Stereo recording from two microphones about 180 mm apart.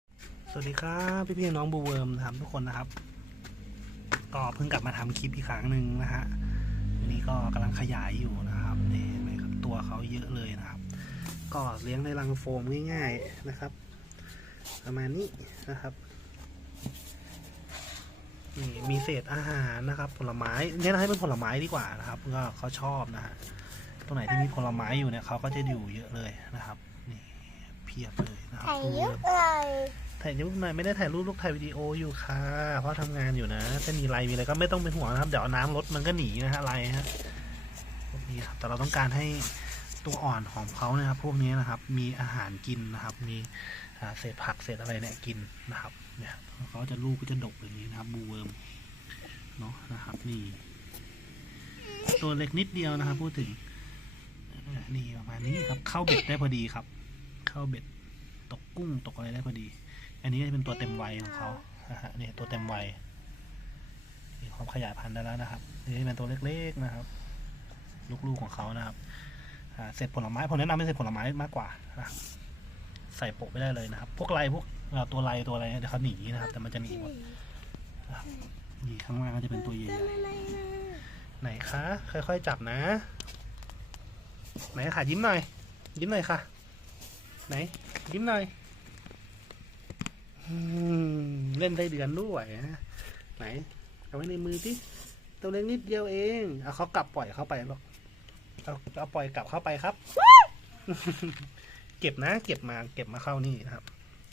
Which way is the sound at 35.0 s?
5° left (ahead or behind).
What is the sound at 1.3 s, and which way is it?
Speech, 30° right (ahead or behind).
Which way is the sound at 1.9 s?
20° right (ahead or behind).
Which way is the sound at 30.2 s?
Centre (ahead or behind).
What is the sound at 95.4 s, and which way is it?
Speech, 10° right (ahead or behind).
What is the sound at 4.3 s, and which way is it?
Speech, 10° right (ahead or behind).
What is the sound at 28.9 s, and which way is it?
A child's voice, 25° right (ahead or behind).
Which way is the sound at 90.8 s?
30° right (ahead or behind).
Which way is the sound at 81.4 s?
Centre (ahead or behind).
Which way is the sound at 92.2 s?
5° right (ahead or behind).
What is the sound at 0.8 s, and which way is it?
Speech, 10° right (ahead or behind).